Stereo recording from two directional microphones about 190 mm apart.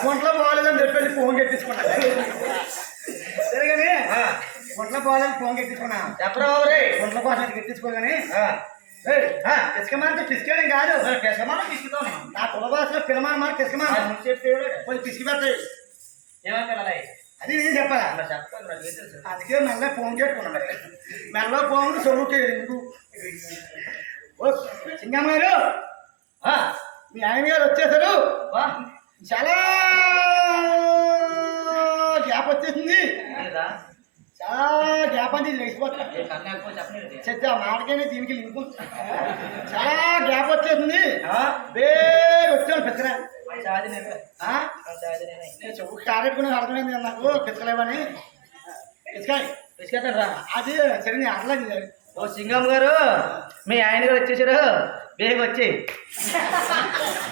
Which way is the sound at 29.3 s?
55° right (ahead or behind).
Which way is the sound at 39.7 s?
55° right (ahead or behind).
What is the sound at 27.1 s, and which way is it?
A man's voice, 55° right (ahead or behind).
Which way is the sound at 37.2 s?
55° right (ahead or behind).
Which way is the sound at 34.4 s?
55° right (ahead or behind).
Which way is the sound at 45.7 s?
50° right (ahead or behind).